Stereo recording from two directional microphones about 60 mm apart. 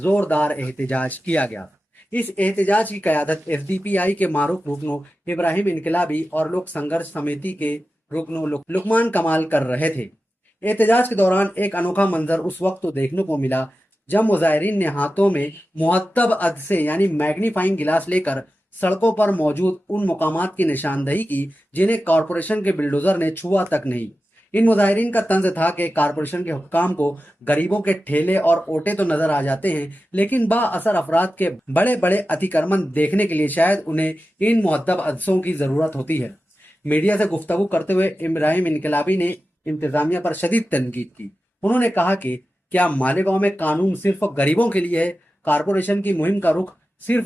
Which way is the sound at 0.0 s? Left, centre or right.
Left.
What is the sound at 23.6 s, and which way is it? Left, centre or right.
Speech, left.